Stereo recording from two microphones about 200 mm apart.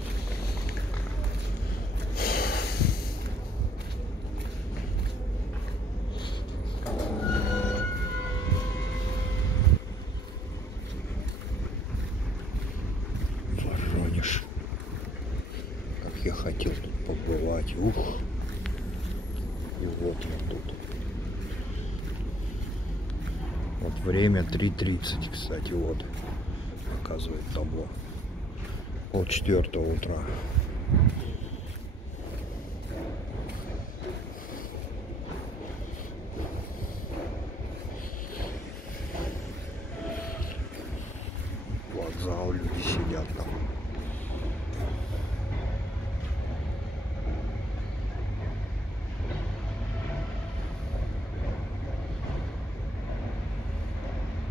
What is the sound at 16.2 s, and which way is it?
Boat, 45° left (ahead or behind).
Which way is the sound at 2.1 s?
50° left (ahead or behind).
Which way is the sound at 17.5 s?
45° left (ahead or behind).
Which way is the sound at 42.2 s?
10° left (ahead or behind).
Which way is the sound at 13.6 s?
35° left (ahead or behind).